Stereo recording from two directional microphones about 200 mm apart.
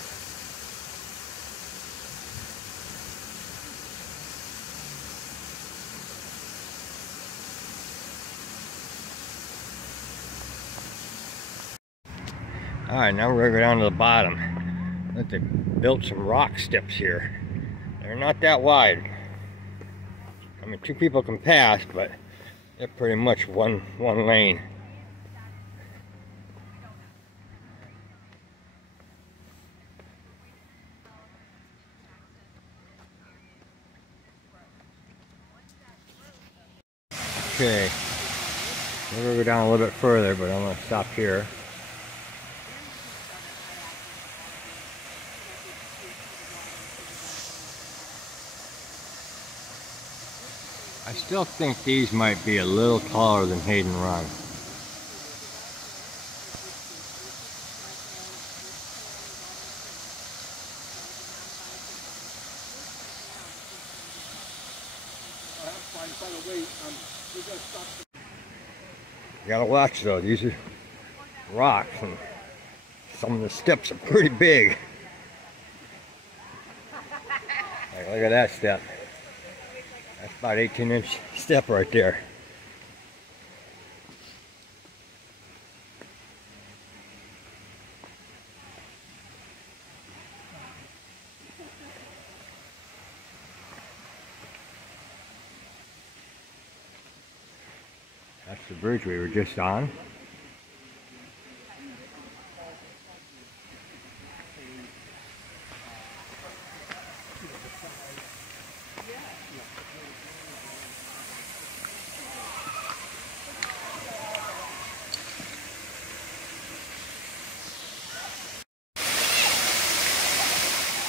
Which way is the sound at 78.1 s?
10° left (ahead or behind).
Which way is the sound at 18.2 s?
25° left (ahead or behind).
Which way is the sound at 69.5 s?
15° left (ahead or behind).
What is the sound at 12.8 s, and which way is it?
Speech, 25° left (ahead or behind).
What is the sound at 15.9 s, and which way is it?
Speech, 25° left (ahead or behind).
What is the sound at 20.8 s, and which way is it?
Speech, 25° left (ahead or behind).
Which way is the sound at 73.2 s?
15° left (ahead or behind).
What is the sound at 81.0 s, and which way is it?
Speech, 30° left (ahead or behind).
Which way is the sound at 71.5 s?
15° left (ahead or behind).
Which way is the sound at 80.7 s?
15° left (ahead or behind).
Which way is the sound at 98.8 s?
Centre (ahead or behind).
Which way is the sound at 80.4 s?
15° left (ahead or behind).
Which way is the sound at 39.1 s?
5° left (ahead or behind).